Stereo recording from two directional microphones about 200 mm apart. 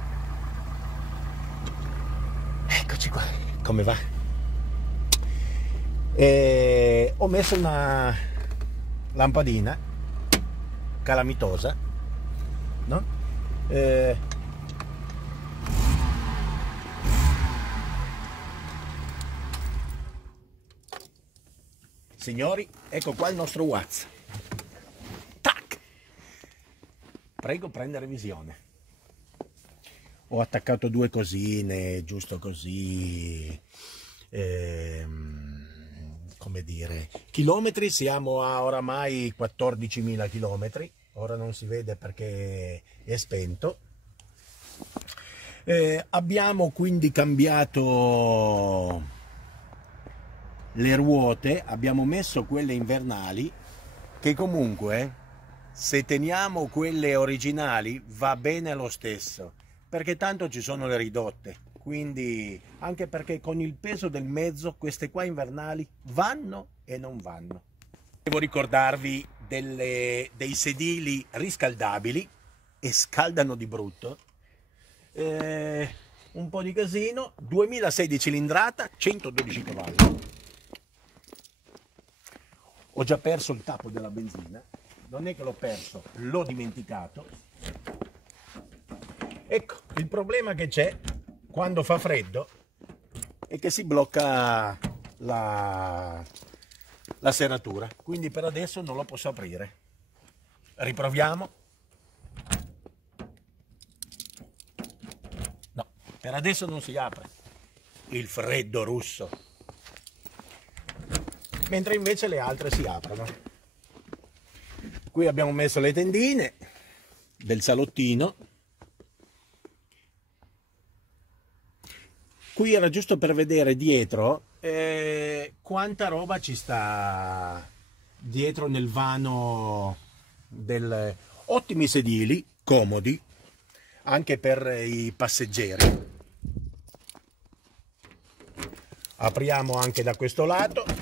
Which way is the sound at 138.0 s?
10° right (ahead or behind).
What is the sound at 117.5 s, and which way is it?
Speech, 35° left (ahead or behind).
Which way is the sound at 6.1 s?
40° left (ahead or behind).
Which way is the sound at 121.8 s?
50° left (ahead or behind).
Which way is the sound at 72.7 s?
15° left (ahead or behind).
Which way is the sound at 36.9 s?
25° left (ahead or behind).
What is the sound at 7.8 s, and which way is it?
Speech, 35° left (ahead or behind).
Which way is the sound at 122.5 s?
40° left (ahead or behind).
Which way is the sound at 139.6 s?
10° right (ahead or behind).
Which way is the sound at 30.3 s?
50° left (ahead or behind).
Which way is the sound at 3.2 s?
25° left (ahead or behind).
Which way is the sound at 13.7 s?
35° left (ahead or behind).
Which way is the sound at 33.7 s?
Centre (ahead or behind).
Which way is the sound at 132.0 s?
40° left (ahead or behind).